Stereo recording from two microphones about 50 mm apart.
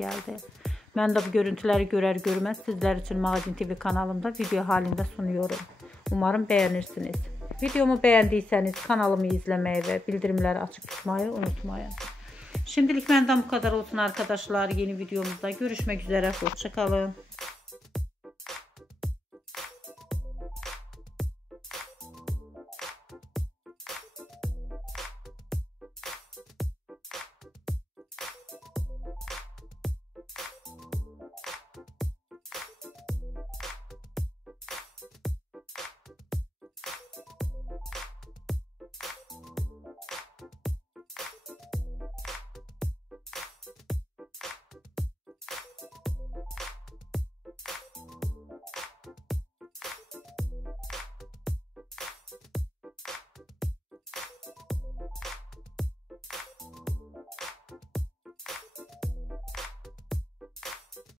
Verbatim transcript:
geldi. Ben de bu görüntüleri görer görmez sizler için Magazin T V kanalımda video halinde sunuyorum. Umarım beğenirsiniz. Videomu beğendiyseniz kanalımı izlemeyi ve bildirimleri açık tutmayı unutmayın. Şimdilik benden bu kadar olsun arkadaşlar. Yeni videomuzda görüşmek üzere. Hoşça kalın.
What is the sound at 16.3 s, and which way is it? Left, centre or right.
Speech, centre.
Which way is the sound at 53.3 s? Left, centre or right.
Centre.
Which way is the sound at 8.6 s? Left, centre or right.
Centre.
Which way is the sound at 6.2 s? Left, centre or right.
Centre.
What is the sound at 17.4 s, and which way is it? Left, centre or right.
Music, centre.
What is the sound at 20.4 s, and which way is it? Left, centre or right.
Music, centre.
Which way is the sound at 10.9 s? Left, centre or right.
Centre.